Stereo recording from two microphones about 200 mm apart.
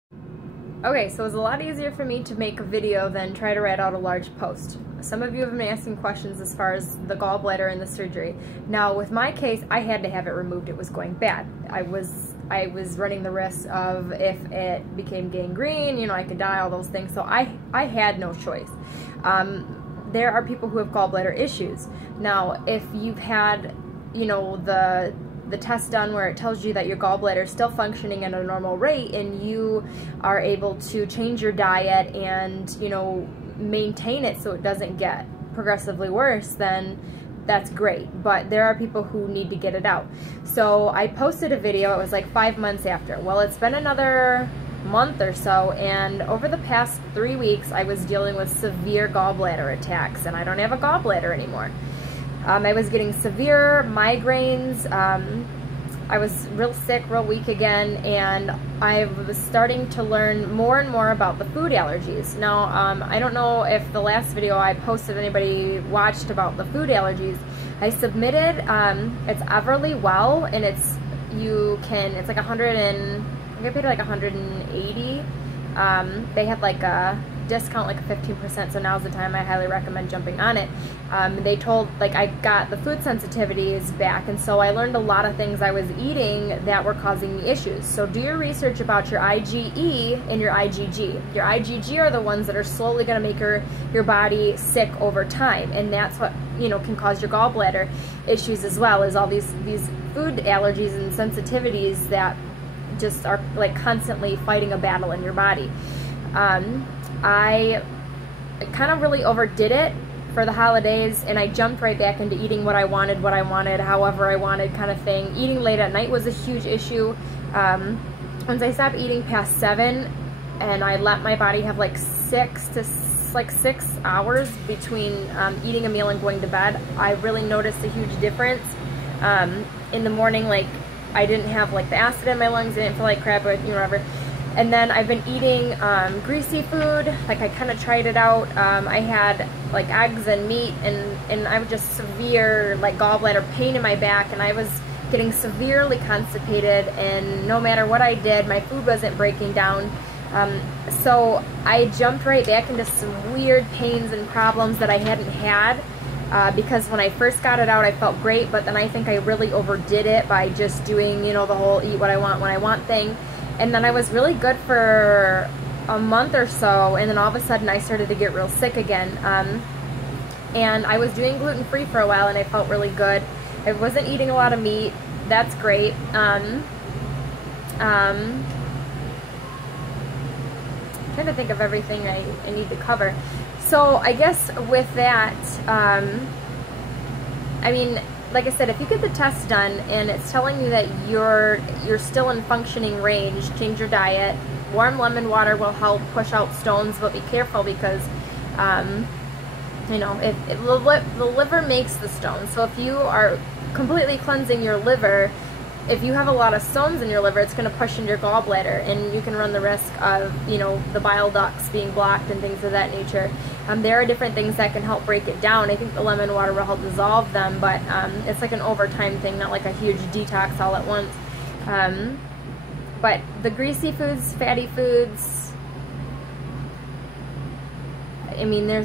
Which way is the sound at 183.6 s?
15° left (ahead or behind).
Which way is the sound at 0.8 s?
10° left (ahead or behind).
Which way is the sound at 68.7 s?
15° left (ahead or behind).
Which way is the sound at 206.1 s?
15° left (ahead or behind).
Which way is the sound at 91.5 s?
20° left (ahead or behind).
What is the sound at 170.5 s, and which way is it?
A woman's voice, 15° left (ahead or behind).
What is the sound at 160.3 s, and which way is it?
A woman's voice, 15° left (ahead or behind).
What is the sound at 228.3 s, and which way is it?
A woman's voice, 15° left (ahead or behind).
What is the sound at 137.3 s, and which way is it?
Speech, 15° left (ahead or behind).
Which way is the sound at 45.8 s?
15° left (ahead or behind).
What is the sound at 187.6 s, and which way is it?
A woman's voice, 15° left (ahead or behind).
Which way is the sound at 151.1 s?
15° left (ahead or behind).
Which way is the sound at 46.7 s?
15° left (ahead or behind).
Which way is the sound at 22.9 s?
15° left (ahead or behind).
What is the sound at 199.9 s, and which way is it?
A woman's voice, 15° left (ahead or behind).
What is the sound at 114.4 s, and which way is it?
A woman's voice, 15° left (ahead or behind).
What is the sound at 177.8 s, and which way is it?
A woman's voice, 15° left (ahead or behind).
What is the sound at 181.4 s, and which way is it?
A woman's voice, 15° left (ahead or behind).